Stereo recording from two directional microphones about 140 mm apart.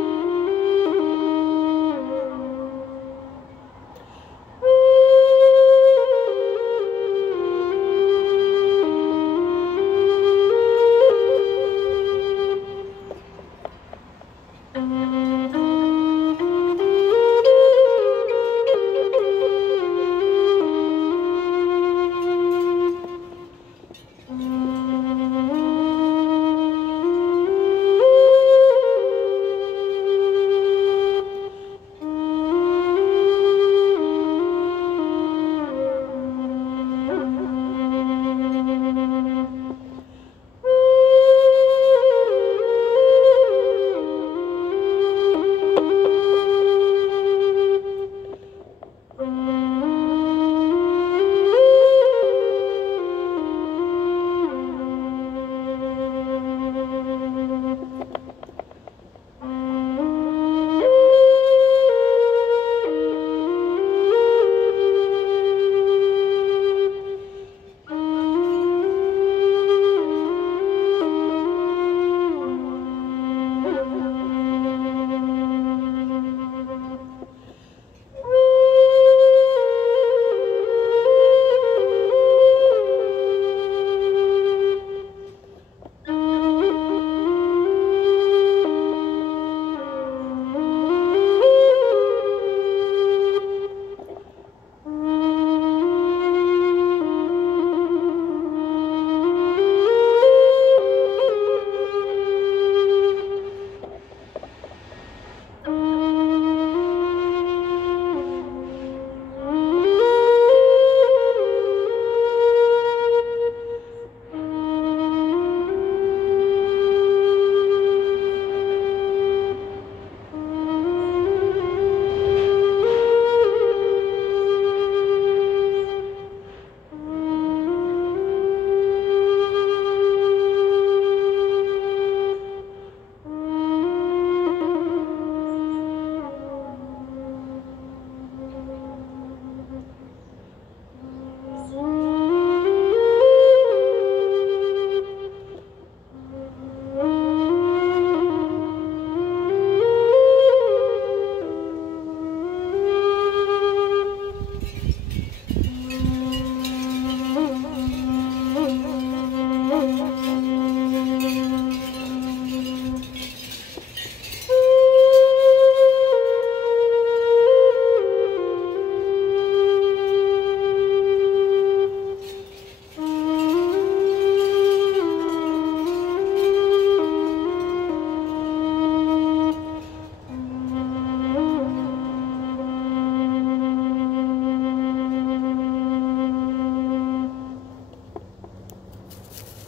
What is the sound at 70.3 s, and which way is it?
Music, 15° left (ahead or behind).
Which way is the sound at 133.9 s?
15° left (ahead or behind).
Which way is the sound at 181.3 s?
25° left (ahead or behind).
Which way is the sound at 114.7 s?
40° left (ahead or behind).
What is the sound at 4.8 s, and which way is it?
Flute, 15° left (ahead or behind).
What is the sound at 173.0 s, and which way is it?
Music, 25° left (ahead or behind).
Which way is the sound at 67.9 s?
30° left (ahead or behind).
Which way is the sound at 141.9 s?
25° left (ahead or behind).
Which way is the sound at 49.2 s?
25° left (ahead or behind).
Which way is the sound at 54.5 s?
25° left (ahead or behind).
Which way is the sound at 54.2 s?
45° left (ahead or behind).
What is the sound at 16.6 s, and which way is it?
Music, 15° left (ahead or behind).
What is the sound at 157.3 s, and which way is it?
Music, 25° left (ahead or behind).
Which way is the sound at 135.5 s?
25° left (ahead or behind).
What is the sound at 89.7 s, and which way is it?
Music, 25° left (ahead or behind).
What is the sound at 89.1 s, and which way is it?
Shofar, 40° left (ahead or behind).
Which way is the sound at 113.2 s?
15° left (ahead or behind).